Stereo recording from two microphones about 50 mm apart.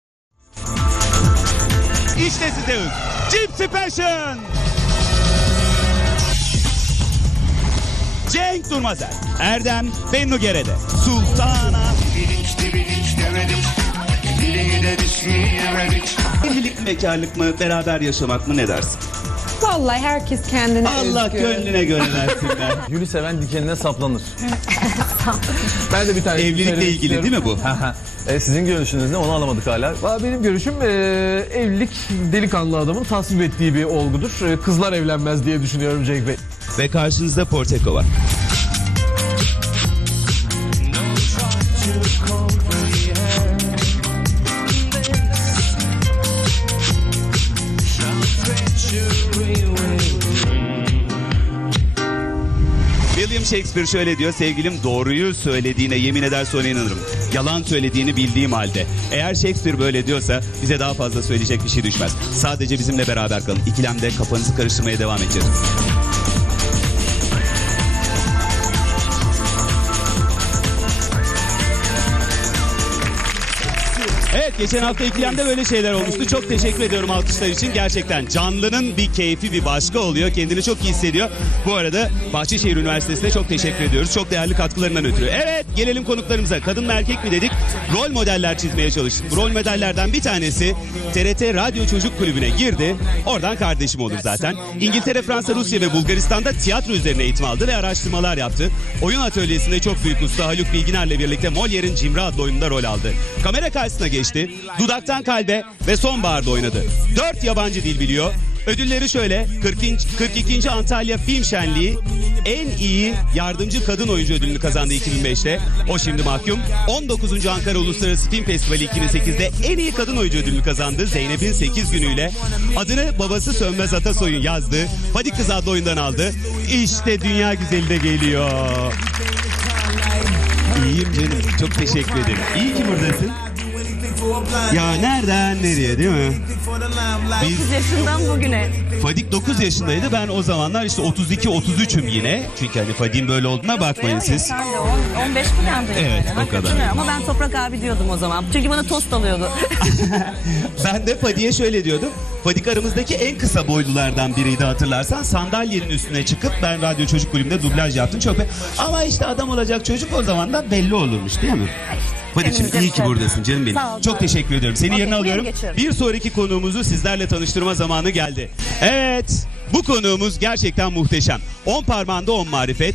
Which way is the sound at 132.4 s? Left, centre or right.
Centre.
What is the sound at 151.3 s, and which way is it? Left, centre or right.
A man's voice, centre.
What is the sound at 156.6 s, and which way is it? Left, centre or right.
Speech, left.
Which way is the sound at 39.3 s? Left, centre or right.
Left.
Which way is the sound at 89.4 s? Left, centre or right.
Left.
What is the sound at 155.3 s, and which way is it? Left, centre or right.
Speech, left.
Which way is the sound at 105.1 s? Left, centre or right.
Left.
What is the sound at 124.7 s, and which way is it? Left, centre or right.
Speech, centre.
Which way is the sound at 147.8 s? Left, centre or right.
Left.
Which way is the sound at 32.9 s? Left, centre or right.
Centre.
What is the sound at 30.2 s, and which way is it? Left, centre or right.
Speech, left.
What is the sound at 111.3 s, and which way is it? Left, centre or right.
Speech, centre.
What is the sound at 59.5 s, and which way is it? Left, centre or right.
Speech, left.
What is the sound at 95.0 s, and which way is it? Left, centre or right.
Speech, centre.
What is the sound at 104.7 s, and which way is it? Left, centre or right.
Speech, centre.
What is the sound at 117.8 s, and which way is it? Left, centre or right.
Speech, left.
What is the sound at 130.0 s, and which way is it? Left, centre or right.
Music, centre.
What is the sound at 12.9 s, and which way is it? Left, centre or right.
Music, centre.